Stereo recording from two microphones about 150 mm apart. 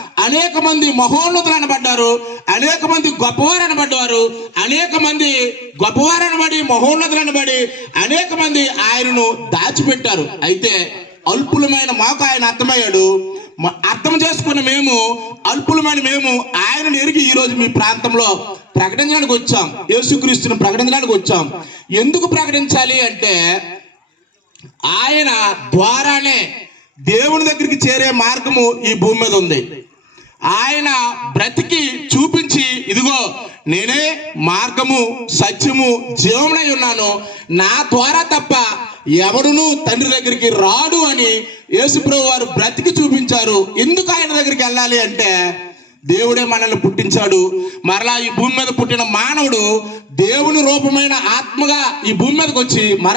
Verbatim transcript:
అనేక మంది మహోన్నతులు అనబడ్డారు, అనేక మంది గొప్పవారు అనబడ్డారు, అనేక మంది గొప్పవారు అనబడి మహోన్నతులు అనబడి అనేక మంది ఆయనను దాచిపెట్టారు. అయితే అల్పులమైన మాకు ఆయన అర్థమయ్యాడు. అర్థం చేసుకున్న మేము, అల్పులమైన మేము ఆయనను ఎరిగి ఈరోజు మీ ప్రాంతంలో ప్రకటించడానికి వచ్చాం. యేసుక్రీస్తును ప్రకటించడానికి వచ్చాం. ఎందుకు ప్రకటించాలి అంటే ఆయన ద్వారానే దేవుని దగ్గరికి చేరే మార్గము ఈ భూమి మీద ఉంది. ఆయన బ్రతికి చూపించి, ఇదిగో నేనే మార్గము సత్యము జీవమునై ఉన్నాను, నా ద్వారా తప్ప ఎవడును తండ్రి దగ్గరికి రాడు అని యేసుప్రభు వారు బ్రతికి చూపించారు. ఎందుకు ఆయన దగ్గరికి వెళ్ళాలి అంటే దేవుడే మనల్ని పుట్టించాడు. మరలా ఈ భూమి మీద పుట్టిన మానవుడు దేవుని రూపమైన ఆత్మగా ఈ భూమి మీదకి వచ్చి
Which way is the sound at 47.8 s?
5° left (ahead or behind).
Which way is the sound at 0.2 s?
30° left (ahead or behind).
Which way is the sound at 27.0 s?
20° left (ahead or behind).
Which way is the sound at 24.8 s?
35° left (ahead or behind).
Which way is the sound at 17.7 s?
30° left (ahead or behind).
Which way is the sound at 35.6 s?
15° left (ahead or behind).